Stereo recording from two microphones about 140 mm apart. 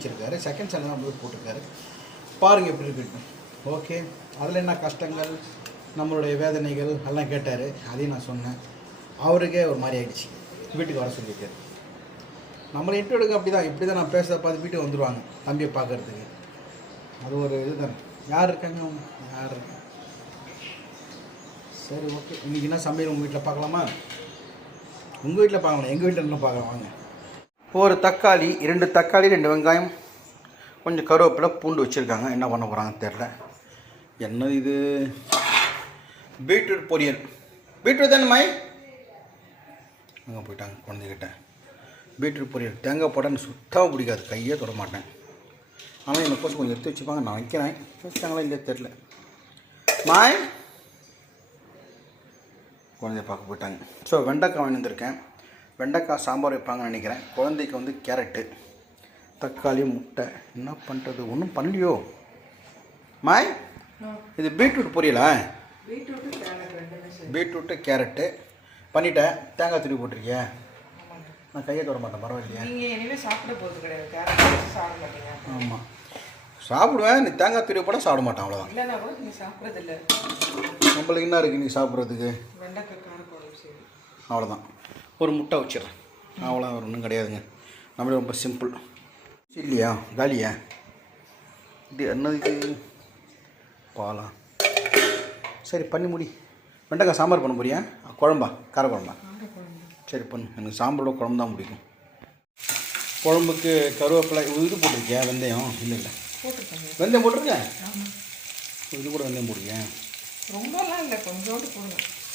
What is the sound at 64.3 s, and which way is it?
A man's voice, 10° left (ahead or behind).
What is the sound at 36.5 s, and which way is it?
Speech, 5° right (ahead or behind).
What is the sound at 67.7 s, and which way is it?
A man's voice, centre (ahead or behind).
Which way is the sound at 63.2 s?
25° left (ahead or behind).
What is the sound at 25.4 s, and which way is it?
Speech, 5° left (ahead or behind).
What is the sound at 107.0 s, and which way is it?
Speech, 10° left (ahead or behind).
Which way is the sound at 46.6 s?
25° left (ahead or behind).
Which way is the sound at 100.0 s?
5° left (ahead or behind).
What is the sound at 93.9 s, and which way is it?
Dishes, 10° left (ahead or behind).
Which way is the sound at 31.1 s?
20° left (ahead or behind).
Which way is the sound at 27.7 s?
10° left (ahead or behind).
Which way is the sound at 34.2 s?
5° left (ahead or behind).